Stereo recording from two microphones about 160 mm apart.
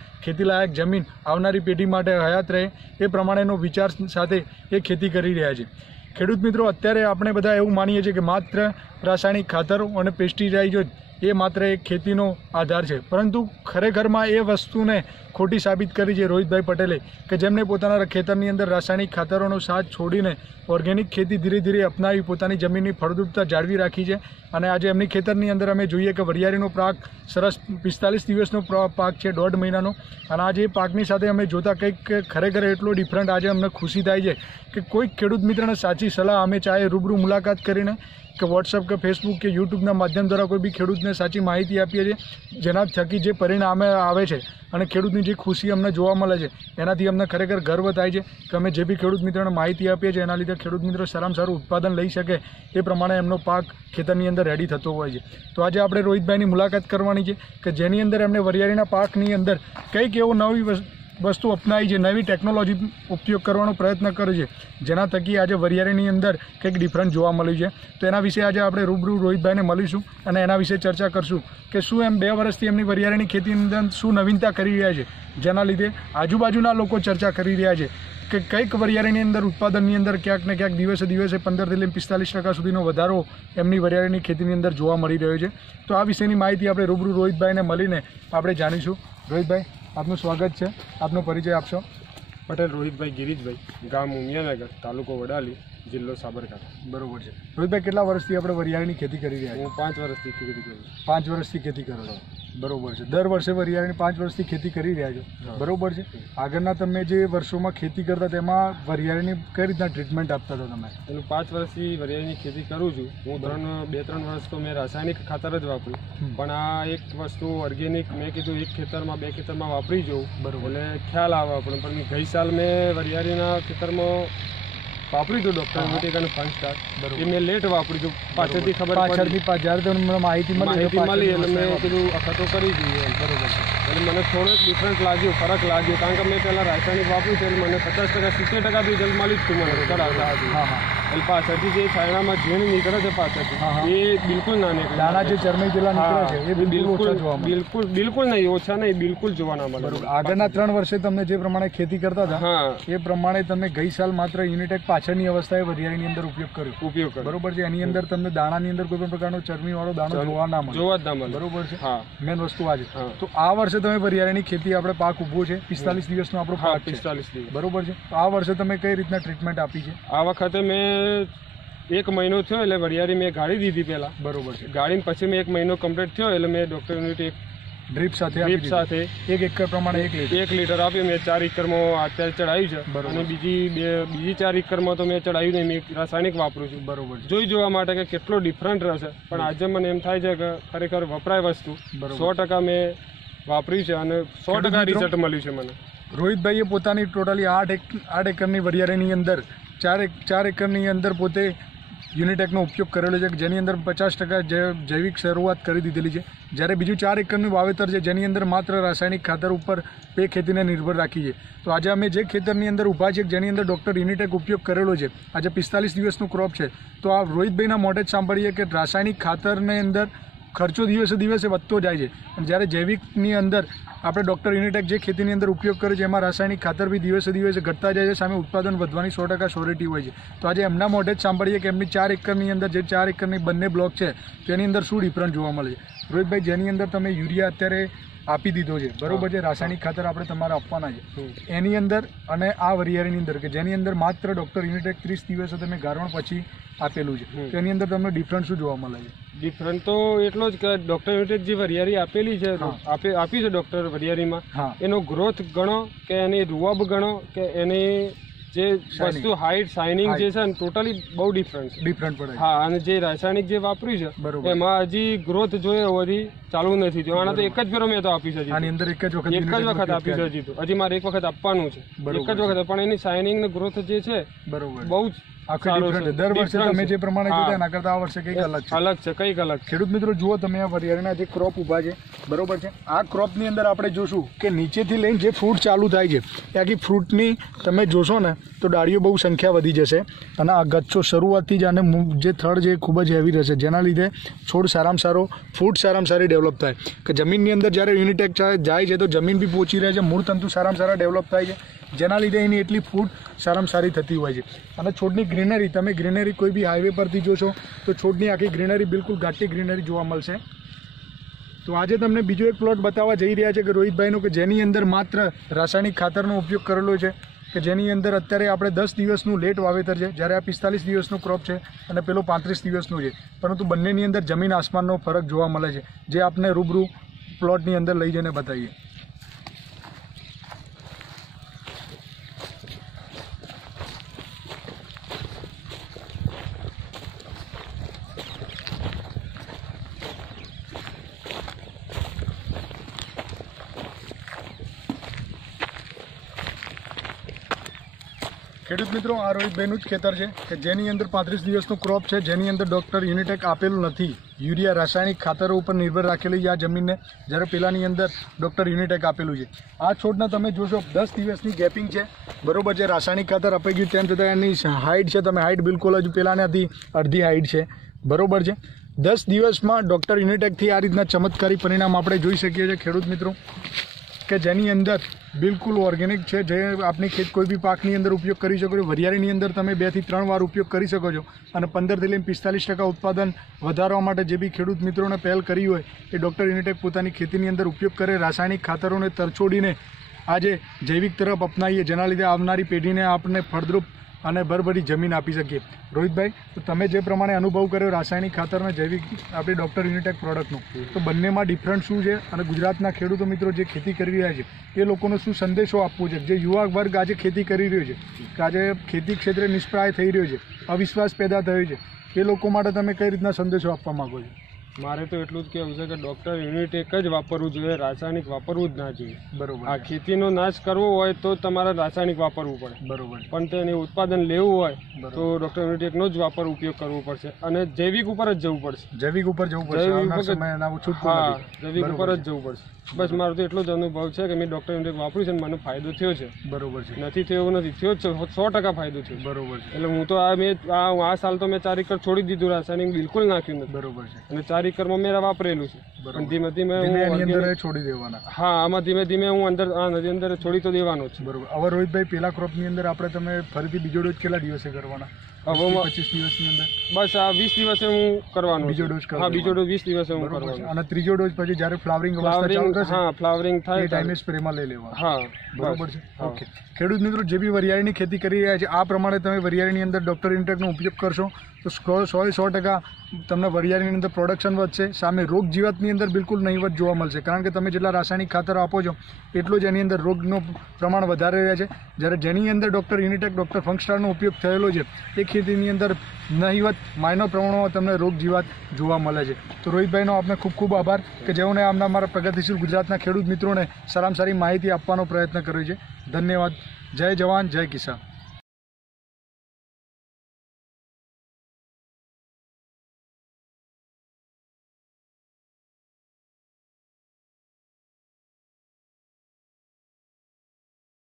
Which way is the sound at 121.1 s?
20° left (ahead or behind).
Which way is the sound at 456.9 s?
20° left (ahead or behind).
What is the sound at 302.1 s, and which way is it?
Speech, 10° right (ahead or behind).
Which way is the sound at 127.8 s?
55° left (ahead or behind).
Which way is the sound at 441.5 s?
20° left (ahead or behind).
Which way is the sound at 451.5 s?
15° right (ahead or behind).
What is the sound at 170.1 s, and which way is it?
Speech, 20° left (ahead or behind).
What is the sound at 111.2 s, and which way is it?
Speech, 20° left (ahead or behind).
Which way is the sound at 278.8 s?
20° left (ahead or behind).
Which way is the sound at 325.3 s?
15° right (ahead or behind).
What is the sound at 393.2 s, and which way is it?
Speech, 15° right (ahead or behind).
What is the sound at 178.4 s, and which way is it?
Speech, 15° left (ahead or behind).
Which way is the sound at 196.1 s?
10° right (ahead or behind).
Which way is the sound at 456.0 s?
75° left (ahead or behind).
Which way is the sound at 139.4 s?
90° left.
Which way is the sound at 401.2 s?
15° right (ahead or behind).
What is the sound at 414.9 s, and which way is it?
A man's voice, 15° left (ahead or behind).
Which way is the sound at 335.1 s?
Centre (ahead or behind).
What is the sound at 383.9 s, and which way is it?
A man's voice, 20° right (ahead or behind).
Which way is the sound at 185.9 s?
20° left (ahead or behind).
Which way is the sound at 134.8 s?
90° left.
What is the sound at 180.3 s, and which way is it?
Speech, 20° left (ahead or behind).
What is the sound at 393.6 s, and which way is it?
A man's voice, 5° left (ahead or behind).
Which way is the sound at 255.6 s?
15° left (ahead or behind).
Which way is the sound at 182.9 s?
Centre (ahead or behind).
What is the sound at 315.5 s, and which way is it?
Speech, 25° right (ahead or behind).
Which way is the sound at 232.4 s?
10° right (ahead or behind).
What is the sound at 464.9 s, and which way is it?
Speech, 25° left (ahead or behind).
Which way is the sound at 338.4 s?
15° left (ahead or behind).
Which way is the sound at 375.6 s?
5° right (ahead or behind).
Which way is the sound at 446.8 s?
10° right (ahead or behind).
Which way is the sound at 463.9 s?
15° right (ahead or behind).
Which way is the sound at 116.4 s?
20° left (ahead or behind).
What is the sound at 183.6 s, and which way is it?
Speech, 15° left (ahead or behind).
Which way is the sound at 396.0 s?
10° right (ahead or behind).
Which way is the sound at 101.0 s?
10° right (ahead or behind).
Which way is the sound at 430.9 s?
20° left (ahead or behind).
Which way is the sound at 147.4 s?
20° left (ahead or behind).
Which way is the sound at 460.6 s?
15° right (ahead or behind).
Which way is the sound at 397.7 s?
15° right (ahead or behind).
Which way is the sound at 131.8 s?
75° left (ahead or behind).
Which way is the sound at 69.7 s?
Centre (ahead or behind).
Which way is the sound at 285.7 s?
55° right (ahead or behind).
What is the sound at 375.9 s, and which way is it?
A man's voice, 20° right (ahead or behind).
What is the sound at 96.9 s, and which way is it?
Speech, 10° right (ahead or behind).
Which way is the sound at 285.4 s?
30° right (ahead or behind).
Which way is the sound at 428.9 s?
10° right (ahead or behind).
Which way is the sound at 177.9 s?
10° right (ahead or behind).